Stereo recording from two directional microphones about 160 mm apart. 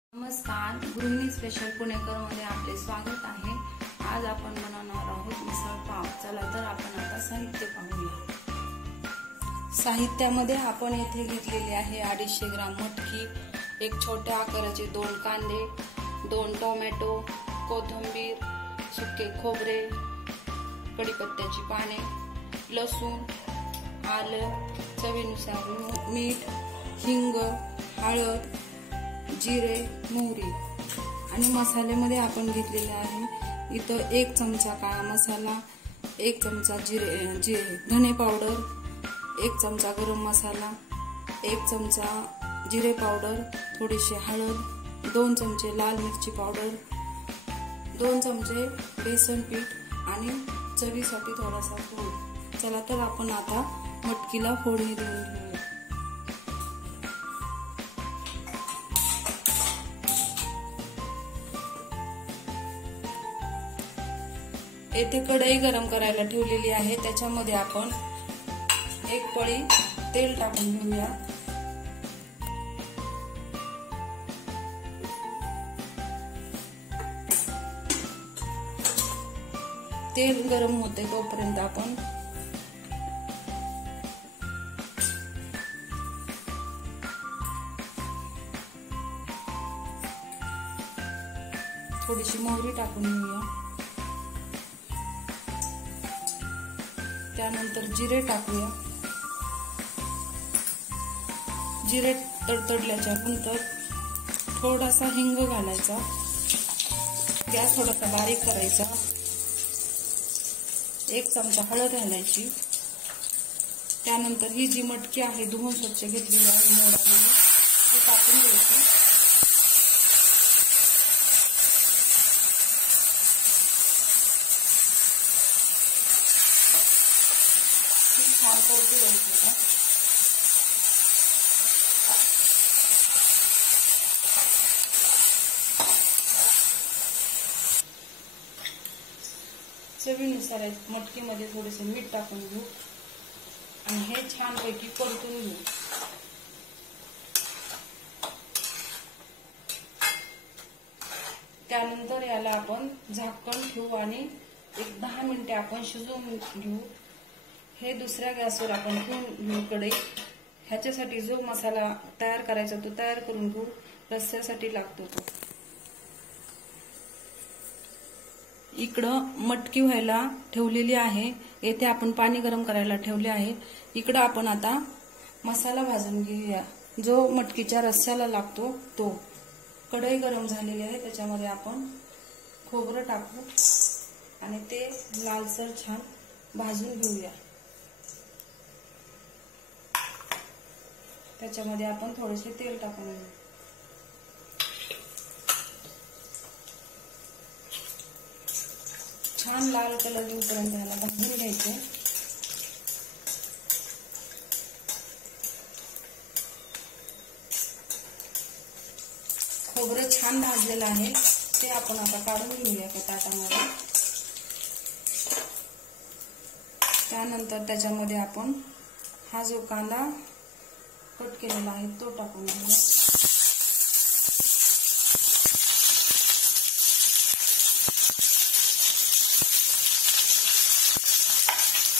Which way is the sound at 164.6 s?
75° right (ahead or behind).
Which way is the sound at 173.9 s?
40° right (ahead or behind).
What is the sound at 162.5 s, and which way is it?
A woman's voice, 85° right.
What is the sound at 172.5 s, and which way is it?
A woman's voice, 30° right (ahead or behind).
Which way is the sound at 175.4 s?
65° right (ahead or behind).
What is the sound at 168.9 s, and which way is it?
A woman's voice, 30° right (ahead or behind).